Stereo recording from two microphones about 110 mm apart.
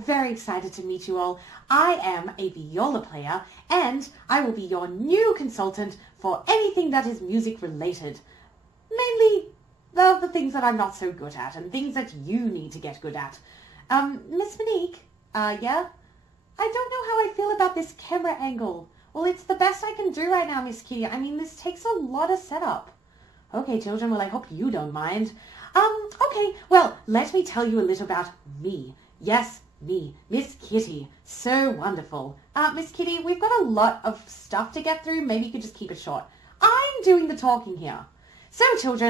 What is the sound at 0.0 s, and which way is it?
A woman's voice, 30° left (ahead or behind).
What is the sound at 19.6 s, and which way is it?
Speech, 30° left (ahead or behind).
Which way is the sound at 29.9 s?
35° left (ahead or behind).